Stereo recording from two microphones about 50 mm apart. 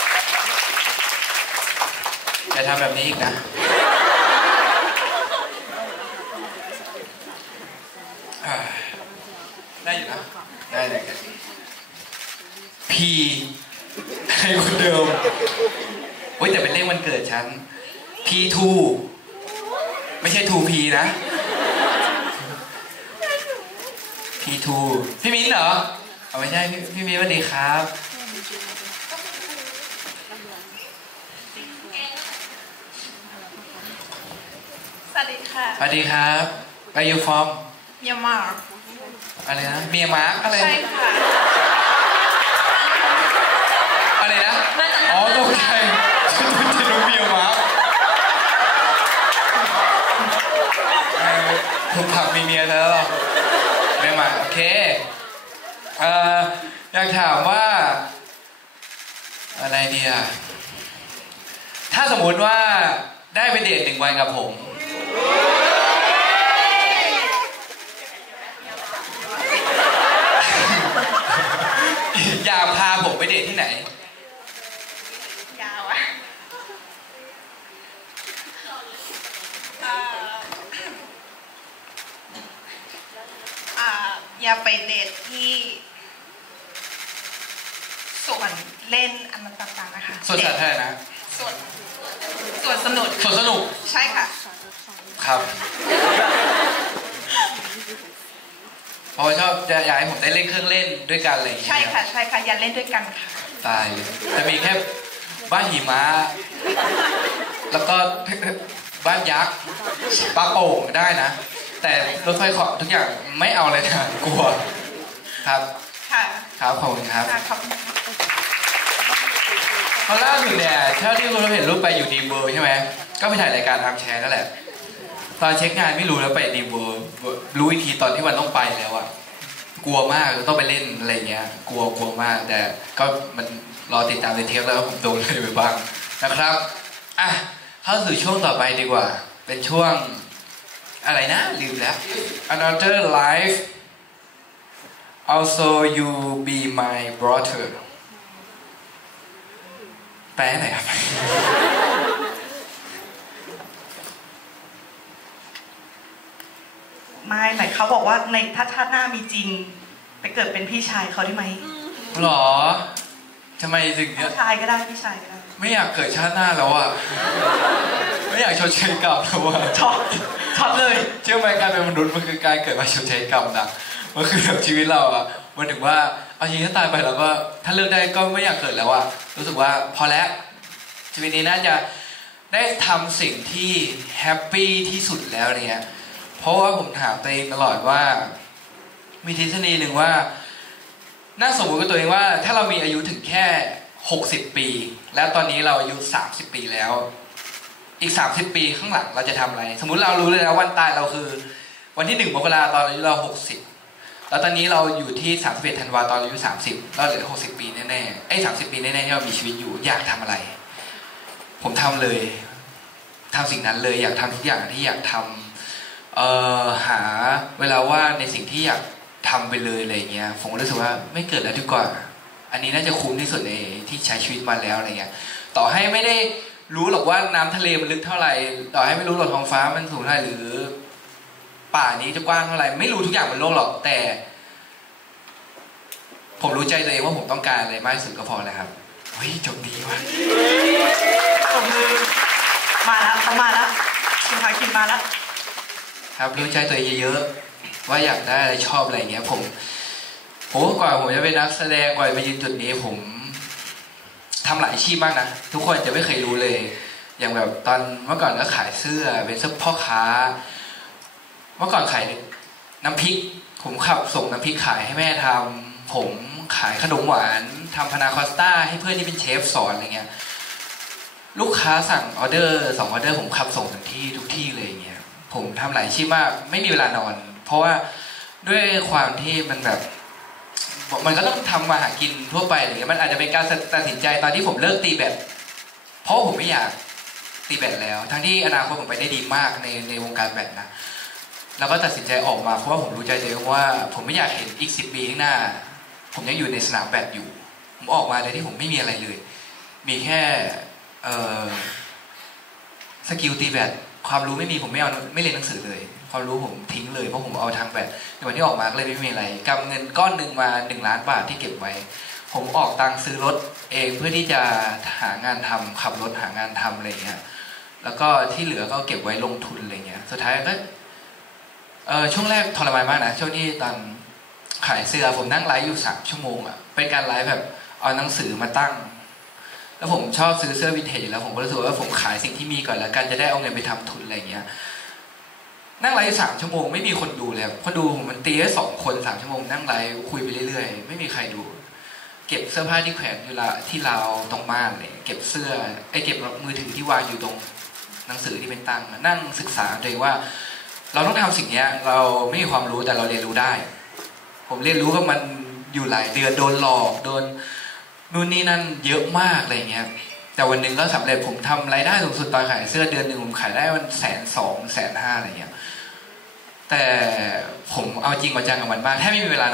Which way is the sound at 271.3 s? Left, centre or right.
Left.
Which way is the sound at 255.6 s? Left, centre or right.
Left.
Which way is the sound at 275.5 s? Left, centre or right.
Left.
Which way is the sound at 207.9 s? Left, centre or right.
Left.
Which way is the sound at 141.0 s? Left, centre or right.
Left.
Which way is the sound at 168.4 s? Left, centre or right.
Left.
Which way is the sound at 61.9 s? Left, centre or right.
Left.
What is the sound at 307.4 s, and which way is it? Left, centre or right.
A man's voice, left.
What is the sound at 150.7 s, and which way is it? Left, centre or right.
Mantra, left.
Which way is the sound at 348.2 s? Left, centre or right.
Left.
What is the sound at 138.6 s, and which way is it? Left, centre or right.
A man's voice, left.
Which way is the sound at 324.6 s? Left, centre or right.
Left.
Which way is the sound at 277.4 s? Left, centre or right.
Left.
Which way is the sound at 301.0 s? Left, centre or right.
Left.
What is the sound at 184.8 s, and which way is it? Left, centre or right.
A man's voice, left.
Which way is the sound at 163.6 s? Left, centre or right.
Left.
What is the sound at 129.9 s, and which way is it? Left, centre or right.
A man's voice, left.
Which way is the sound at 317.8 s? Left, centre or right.
Left.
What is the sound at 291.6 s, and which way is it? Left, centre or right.
A man's voice, left.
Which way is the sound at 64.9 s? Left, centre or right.
Centre.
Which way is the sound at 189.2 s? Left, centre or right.
Left.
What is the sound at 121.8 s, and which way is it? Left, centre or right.
A man's voice, left.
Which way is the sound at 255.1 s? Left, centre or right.
Centre.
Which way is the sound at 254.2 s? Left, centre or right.
Left.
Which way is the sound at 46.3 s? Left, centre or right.
Left.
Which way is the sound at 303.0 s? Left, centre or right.
Left.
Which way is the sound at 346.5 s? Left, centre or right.
Left.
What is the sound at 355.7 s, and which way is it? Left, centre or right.
A man's voice, left.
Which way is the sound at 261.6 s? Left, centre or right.
Left.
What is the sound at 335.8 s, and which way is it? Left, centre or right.
A man's voice, left.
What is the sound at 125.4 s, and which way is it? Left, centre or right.
A man's voice, left.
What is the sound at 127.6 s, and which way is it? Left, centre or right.
A man's voice, left.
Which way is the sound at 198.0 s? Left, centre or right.
Left.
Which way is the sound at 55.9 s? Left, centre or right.
Left.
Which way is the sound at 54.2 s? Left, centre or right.
Left.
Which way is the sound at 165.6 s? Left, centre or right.
Left.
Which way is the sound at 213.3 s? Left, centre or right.
Left.